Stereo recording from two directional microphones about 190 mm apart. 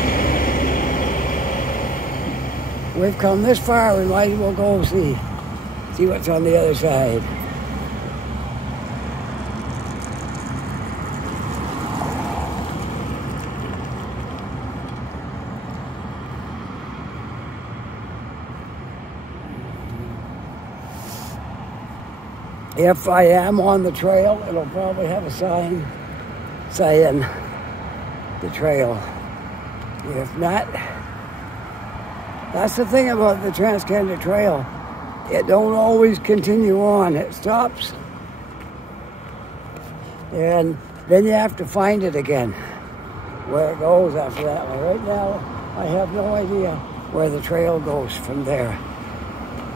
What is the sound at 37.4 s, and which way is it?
Speech, 20° right (ahead or behind).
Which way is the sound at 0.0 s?
50° left (ahead or behind).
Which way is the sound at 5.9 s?
35° right (ahead or behind).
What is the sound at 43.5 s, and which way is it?
Speech, 20° right (ahead or behind).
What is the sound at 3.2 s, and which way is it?
Speech, 20° right (ahead or behind).